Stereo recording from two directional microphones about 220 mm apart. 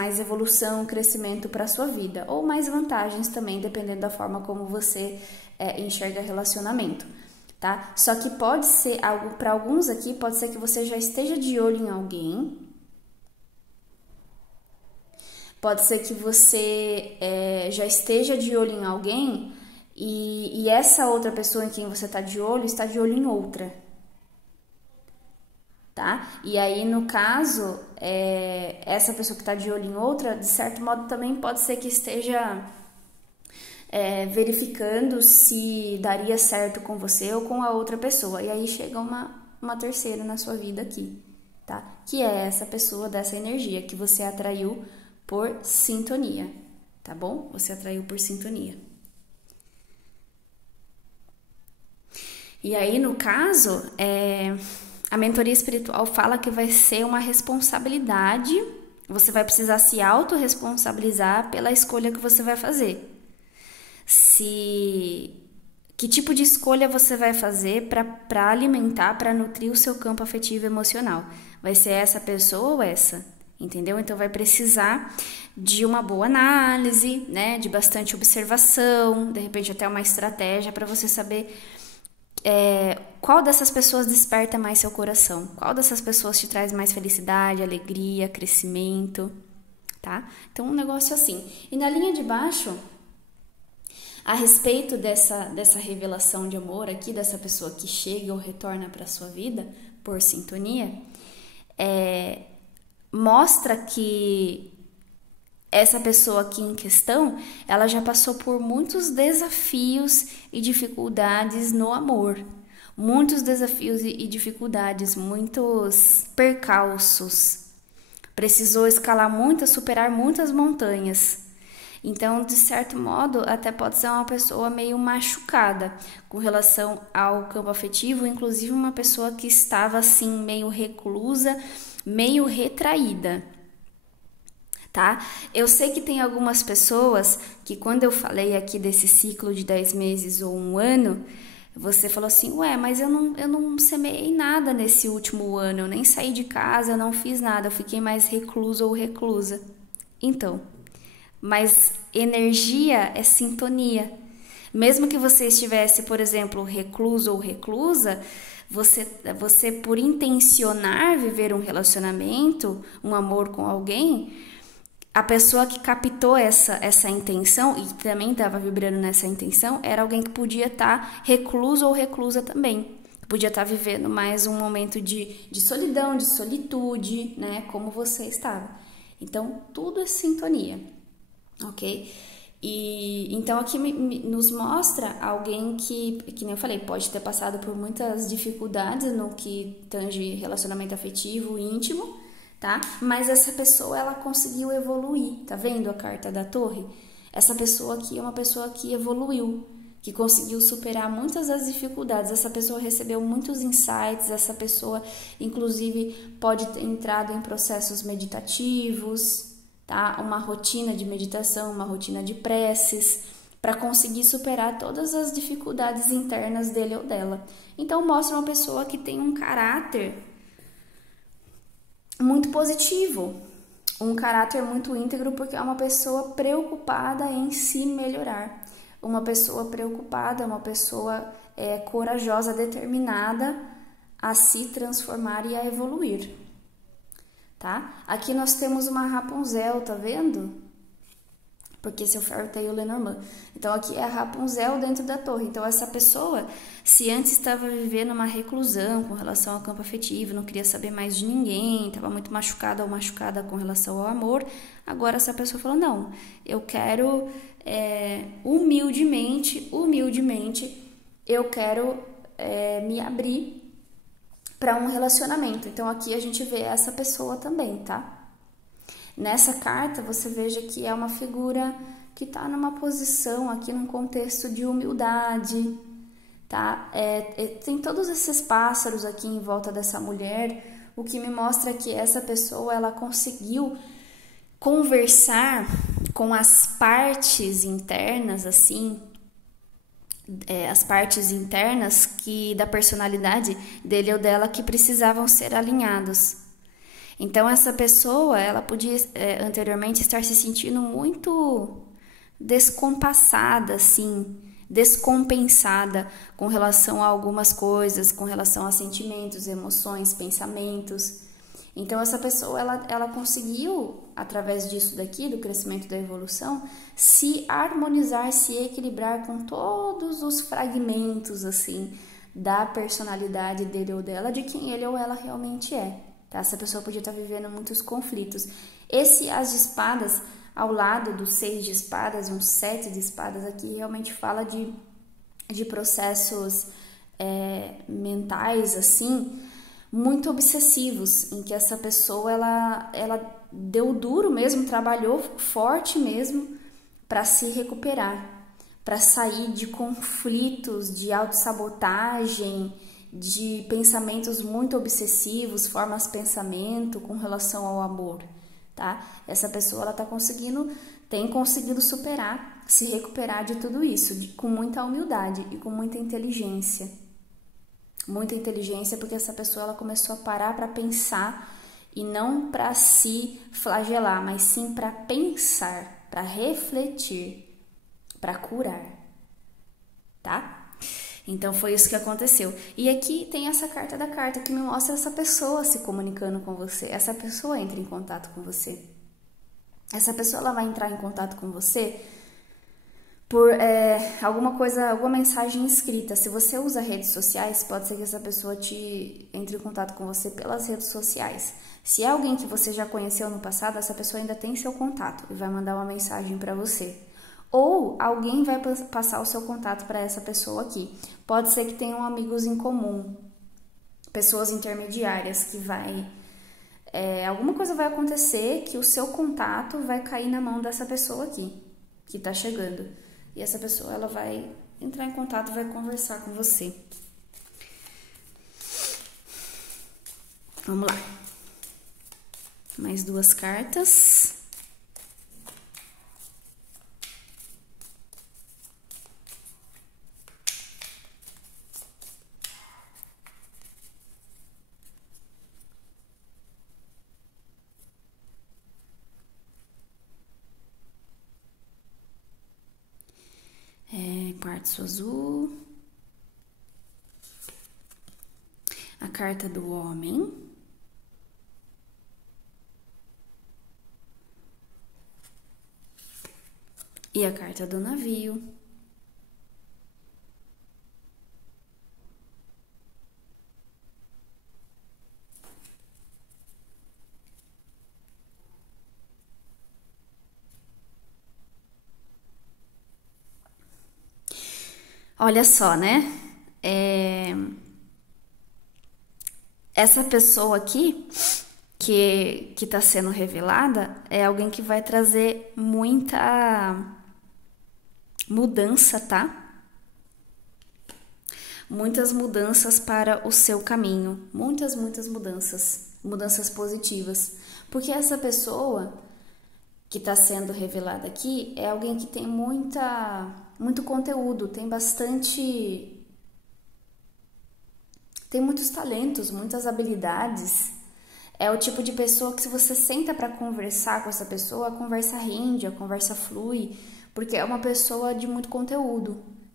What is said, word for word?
mais evolução, crescimento para a sua vida, ou mais vantagens também, dependendo da forma como você é, enxerga relacionamento, tá? Só que pode ser algo, para alguns aqui, pode ser que você já esteja de olho em alguém, pode ser que você é, já esteja de olho em alguém e, e essa outra pessoa em quem você está de olho está de olho em outra, tá? E aí, no caso, é, essa pessoa que está de olho em outra, de certo modo, também pode ser que esteja é, verificando se daria certo com você ou com a outra pessoa. E aí chega uma, uma terceira na sua vida aqui, tá? Que é essa pessoa dessa energia que você atraiu por sintonia, tá bom? Você atraiu por sintonia. E aí, no caso, é... a mentoria espiritual fala que vai ser uma responsabilidade, você vai precisar se autorresponsabilizar pela escolha que você vai fazer. Se... Que tipo de escolha você vai fazer para alimentar, para nutrir o seu campo afetivo e emocional? Vai ser essa pessoa ou essa? Entendeu? Então, vai precisar de uma boa análise, né? De bastante observação, de repente até uma estratégia para você saber... É, qual dessas pessoas desperta mais seu coração? Qual dessas pessoas te traz mais felicidade, alegria, crescimento, tá? Então, um negócio assim. E na linha de baixo, a respeito dessa, dessa revelação de amor aqui, dessa pessoa que chega ou retorna para a sua vida por sintonia, é, mostra que essa pessoa aqui em questão, ela já passou por muitos desafios e dificuldades no amor. Muitos desafios e dificuldades, muitos percalços. Precisou escalar muitas, superar muitas montanhas. Então, de certo modo, até pode ser uma pessoa meio machucada com relação ao campo afetivo, inclusive uma pessoa que estava assim, meio reclusa, meio retraída. Tá? Eu sei que tem algumas pessoas que quando eu falei aqui desse ciclo de dez meses ou um ano, você falou assim, ué, mas eu não, eu não semeei nada nesse último ano, eu nem saí de casa, eu não fiz nada, eu fiquei mais recluso ou reclusa. Então, mas energia é sintonia. Mesmo que você estivesse, por exemplo, recluso ou reclusa, Você, você por intencionar viver um relacionamento, um amor com alguém, a pessoa que captou essa, essa intenção e também estava vibrando nessa intenção era alguém que podia estar recluso ou reclusa também. Podia estar vivendo mais um momento de, de solidão, de solitude, né? Como você estava. Então, tudo é sintonia, ok? E então aqui me, me, nos mostra alguém que, que nem eu falei, pode ter passado por muitas dificuldades no que tange relacionamento afetivo, íntimo, tá? Mas essa pessoa, ela conseguiu evoluir, tá vendo a carta da torre? Essa pessoa aqui é uma pessoa que evoluiu, que conseguiu superar muitas das dificuldades, essa pessoa recebeu muitos insights, essa pessoa, inclusive, pode ter entrado em processos meditativos, tá? Uma rotina de meditação, uma rotina de preces, para conseguir superar todas as dificuldades internas dele ou dela. Então, mostra uma pessoa que tem um caráter muito positivo, um caráter muito íntegro, porque é uma pessoa preocupada em se melhorar, uma pessoa preocupada, uma pessoa é, corajosa, determinada a se transformar e a evoluir, tá? Aqui nós temos uma Rapunzel, tá vendo? Porque esse é o Fairy Tail Lenormand. Então, aqui é a Rapunzel dentro da torre. Então, essa pessoa, se antes estava vivendo uma reclusão com relação ao campo afetivo, não queria saber mais de ninguém, estava muito machucada ou machucada com relação ao amor, agora essa pessoa falou, não, eu quero é, humildemente, humildemente, eu quero é, me abrir para um relacionamento. Então, aqui a gente vê essa pessoa também, tá? Nessa carta, você veja que é uma figura que está numa posição aqui, num contexto de humildade, tá? É, é, tem todos esses pássaros aqui em volta dessa mulher, o que me mostra que essa pessoa, ela conseguiu conversar com as partes internas, assim, é, as partes internas que da personalidade dele ou dela que precisavam ser alinhados. Então, essa pessoa, ela podia é, anteriormente estar se sentindo muito descompassada, assim, descompensada com relação a algumas coisas, com relação a sentimentos, emoções, pensamentos. Então, essa pessoa, ela, ela conseguiu, através disso daqui, do crescimento da evolução, se harmonizar, se equilibrar com todos os fragmentos, assim, da personalidade dele ou dela, de quem ele ou ela realmente é. Tá? Essa pessoa podia estar vivendo muitos conflitos. Esse As de Espadas, ao lado do Seis de Espadas, um Sete de Espadas aqui, realmente fala de, de processos é, mentais, assim, muito obsessivos, em que essa pessoa, ela, ela deu duro mesmo, trabalhou forte mesmo para se recuperar, para sair de conflitos, de autossabotagem, de pensamentos muito obsessivos, formas de pensamento com relação ao amor, tá? Essa pessoa, ela tá conseguindo, tem conseguido superar, se recuperar de tudo isso, de, com muita humildade e com muita inteligência. Muita inteligência, porque essa pessoa, ela começou a parar para pensar e não para se flagelar, mas sim para pensar, para refletir, para curar, tá? Então, foi isso que aconteceu. E aqui tem essa carta da carta que me mostra essa pessoa se comunicando com você. Essa pessoa entra em contato com você. Essa pessoa, ela vai entrar em contato com você por é, alguma coisa, alguma mensagem escrita. Se você usa redes sociais, pode ser que essa pessoa te entre em contato com você pelas redes sociais. Se é alguém que você já conheceu no passado, essa pessoa ainda tem seu contato e vai mandar uma mensagem para você. Ou alguém vai passar o seu contato para essa pessoa aqui. Pode ser que tenham amigos em comum, pessoas intermediárias que vai... É, alguma coisa vai acontecer que o seu contato vai cair na mão dessa pessoa aqui, que tá chegando. E essa pessoa, ela vai entrar em contato e vai conversar com você. Vamos lá. Mais duas cartas. Quartzo azul, a carta do homem, e a carta do navio, olha só, né? É... Essa pessoa aqui, que, que tá sendo revelada, é alguém que vai trazer muita mudança, tá? Muitas mudanças para o seu caminho. Muitas, muitas mudanças. Mudanças positivas. Porque essa pessoa que tá sendo revelada aqui é alguém que tem muita... muito conteúdo, tem bastante, tem muitos talentos, muitas habilidades. É o tipo de pessoa que, se você senta para conversar com essa pessoa, a conversa rende, a conversa flui, porque é uma pessoa de muito conteúdo,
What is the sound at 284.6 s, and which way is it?
A woman's voice, 30° left (ahead or behind).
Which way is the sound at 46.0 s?
15° left (ahead or behind).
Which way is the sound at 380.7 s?
40° left (ahead or behind).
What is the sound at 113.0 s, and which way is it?
A woman's voice, 50° left (ahead or behind).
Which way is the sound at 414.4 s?
15° left (ahead or behind).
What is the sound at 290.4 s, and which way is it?
A woman's voice, 35° left (ahead or behind).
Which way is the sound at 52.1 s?
40° left (ahead or behind).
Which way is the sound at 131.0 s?
50° left (ahead or behind).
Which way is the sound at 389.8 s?
15° left (ahead or behind).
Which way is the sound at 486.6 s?
50° left (ahead or behind).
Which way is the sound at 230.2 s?
15° left (ahead or behind).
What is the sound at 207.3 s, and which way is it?
A woman's voice, 20° left (ahead or behind).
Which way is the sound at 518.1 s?
15° left (ahead or behind).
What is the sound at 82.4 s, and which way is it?
A woman's voice, 50° left (ahead or behind).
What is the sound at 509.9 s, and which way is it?
A woman's voice, 20° left (ahead or behind).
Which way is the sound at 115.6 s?
55° left (ahead or behind).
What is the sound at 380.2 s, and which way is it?
Speech, 20° left (ahead or behind).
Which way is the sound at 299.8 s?
45° left (ahead or behind).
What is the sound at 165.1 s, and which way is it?
A woman's voice, 45° left (ahead or behind).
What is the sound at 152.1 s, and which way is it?
A woman's voice, 45° left (ahead or behind).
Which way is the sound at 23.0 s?
10° left (ahead or behind).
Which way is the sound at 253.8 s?
45° left (ahead or behind).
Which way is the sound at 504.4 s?
30° left (ahead or behind).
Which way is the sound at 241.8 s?
15° left (ahead or behind).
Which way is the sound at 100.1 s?
45° left (ahead or behind).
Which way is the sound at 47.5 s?
35° left (ahead or behind).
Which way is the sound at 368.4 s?
15° left (ahead or behind).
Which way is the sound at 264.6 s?
15° left (ahead or behind).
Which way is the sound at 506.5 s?
15° left (ahead or behind).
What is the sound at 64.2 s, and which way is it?
A woman's voice, 50° left (ahead or behind).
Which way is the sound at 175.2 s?
25° left (ahead or behind).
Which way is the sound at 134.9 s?
45° left (ahead or behind).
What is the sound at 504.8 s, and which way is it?
A woman's voice, 10° left (ahead or behind).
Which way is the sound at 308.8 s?
15° left (ahead or behind).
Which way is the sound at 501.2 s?
50° left (ahead or behind).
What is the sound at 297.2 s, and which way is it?
A woman's voice, 40° left (ahead or behind).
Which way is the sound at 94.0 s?
25° left (ahead or behind).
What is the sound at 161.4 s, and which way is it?
A woman's voice, 45° left (ahead or behind).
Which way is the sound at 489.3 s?
50° left (ahead or behind).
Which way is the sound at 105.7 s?
50° left (ahead or behind).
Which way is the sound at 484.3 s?
20° left (ahead or behind).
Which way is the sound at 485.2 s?
50° left (ahead or behind).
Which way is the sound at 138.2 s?
45° left (ahead or behind).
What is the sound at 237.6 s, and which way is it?
A woman's voice, 20° left (ahead or behind).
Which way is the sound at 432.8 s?
45° left (ahead or behind).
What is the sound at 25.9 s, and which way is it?
A woman's voice, 15° left (ahead or behind).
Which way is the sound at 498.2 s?
50° left (ahead or behind).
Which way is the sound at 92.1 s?
20° left (ahead or behind).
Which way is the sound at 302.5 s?
40° left (ahead or behind).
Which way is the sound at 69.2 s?
50° left (ahead or behind).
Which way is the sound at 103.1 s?
50° left (ahead or behind).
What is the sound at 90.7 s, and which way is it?
A woman's voice, 25° left (ahead or behind).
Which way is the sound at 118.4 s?
50° left (ahead or behind).